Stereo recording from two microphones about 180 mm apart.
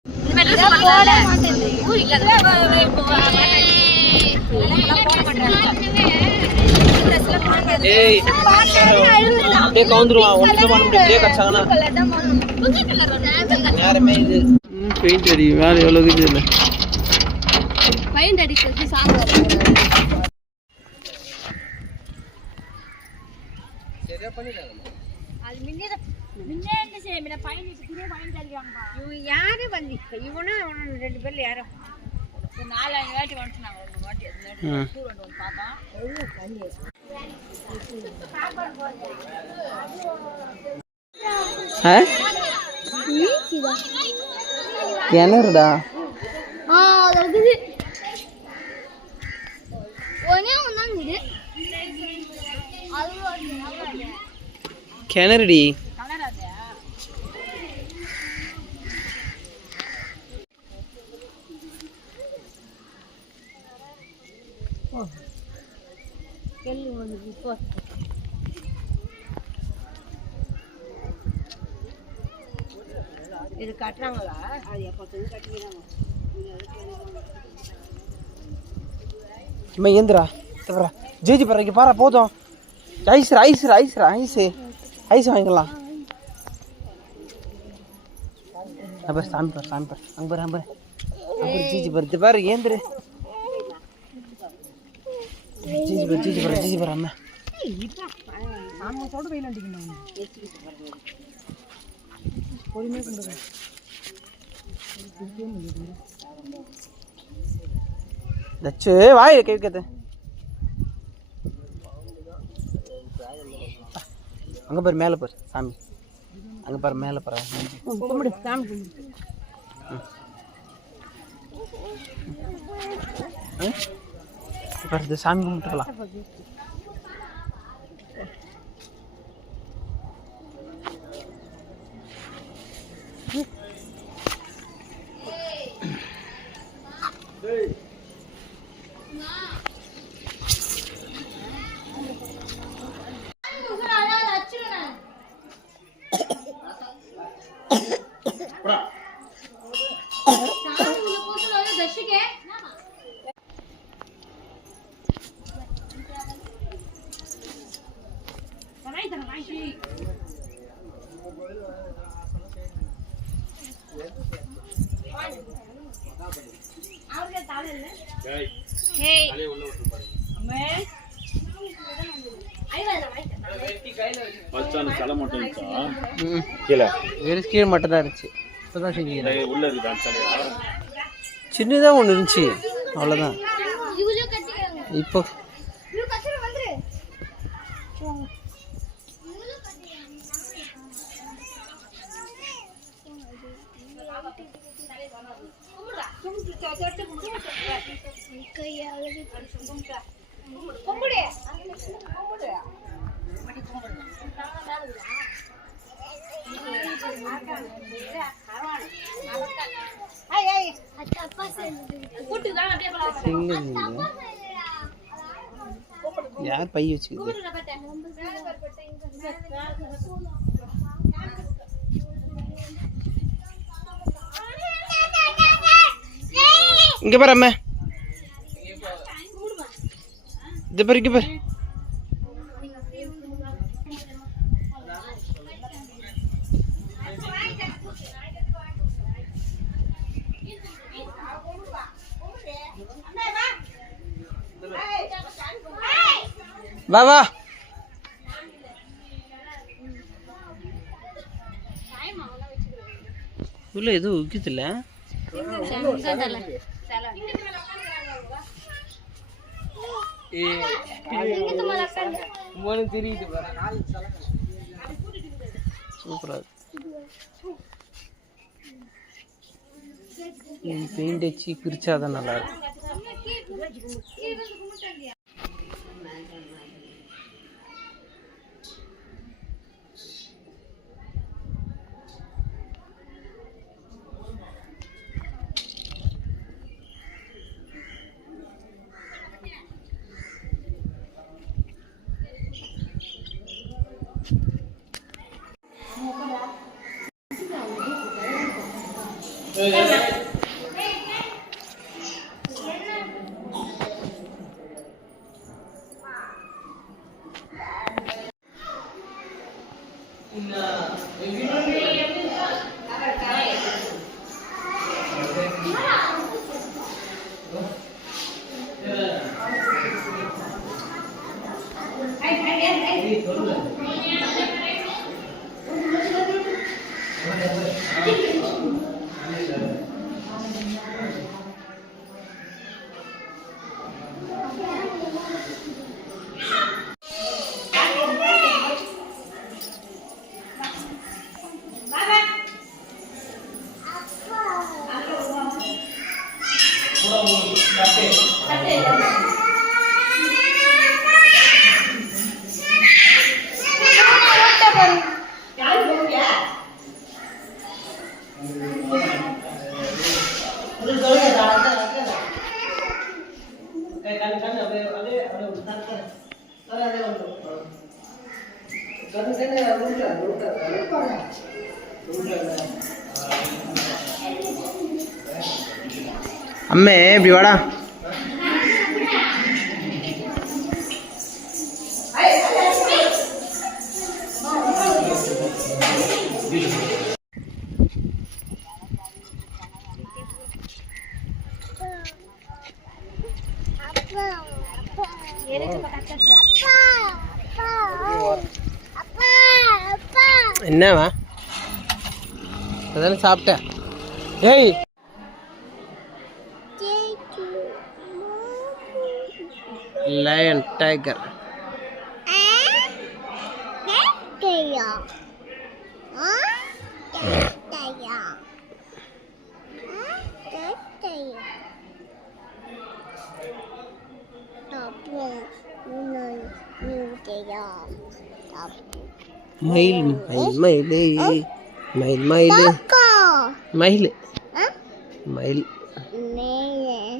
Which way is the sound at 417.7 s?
20° right (ahead or behind).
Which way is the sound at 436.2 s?
45° right (ahead or behind).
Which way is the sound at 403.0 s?
20° right (ahead or behind).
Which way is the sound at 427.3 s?
30° right (ahead or behind).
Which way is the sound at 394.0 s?
65° left (ahead or behind).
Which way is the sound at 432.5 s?
25° right (ahead or behind).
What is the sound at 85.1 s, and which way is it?
Speech, 40° right (ahead or behind).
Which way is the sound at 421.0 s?
35° right (ahead or behind).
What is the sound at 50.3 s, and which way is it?
Goat, 60° right (ahead or behind).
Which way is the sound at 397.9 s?
5° left (ahead or behind).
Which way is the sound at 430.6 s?
15° left (ahead or behind).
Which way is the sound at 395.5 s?
20° right (ahead or behind).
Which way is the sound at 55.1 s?
5° right (ahead or behind).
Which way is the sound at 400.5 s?
5° left (ahead or behind).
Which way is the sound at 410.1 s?
5° right (ahead or behind).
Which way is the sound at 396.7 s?
20° right (ahead or behind).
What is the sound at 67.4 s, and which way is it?
Clip-clop, 85° left.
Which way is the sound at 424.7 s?
30° right (ahead or behind).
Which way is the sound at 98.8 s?
Centre (ahead or behind).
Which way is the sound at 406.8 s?
40° right (ahead or behind).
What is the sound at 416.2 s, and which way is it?
Music, 20° right (ahead or behind).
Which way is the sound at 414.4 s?
25° right (ahead or behind).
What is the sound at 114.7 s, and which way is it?
Speech, 20° right (ahead or behind).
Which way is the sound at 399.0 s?
30° left (ahead or behind).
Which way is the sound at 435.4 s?
20° left (ahead or behind).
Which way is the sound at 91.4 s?
50° right (ahead or behind).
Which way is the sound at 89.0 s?
20° right (ahead or behind).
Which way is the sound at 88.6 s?
40° right (ahead or behind).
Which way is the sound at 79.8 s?
30° right (ahead or behind).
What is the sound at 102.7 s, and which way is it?
Speech, centre (ahead or behind).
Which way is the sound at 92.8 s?
45° right (ahead or behind).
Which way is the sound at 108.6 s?
20° right (ahead or behind).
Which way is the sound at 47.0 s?
40° left (ahead or behind).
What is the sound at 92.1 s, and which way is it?
Speech, 40° right (ahead or behind).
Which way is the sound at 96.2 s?
5° right (ahead or behind).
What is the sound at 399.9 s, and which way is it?
Child singing, 20° left (ahead or behind).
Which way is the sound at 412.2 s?
35° right (ahead or behind).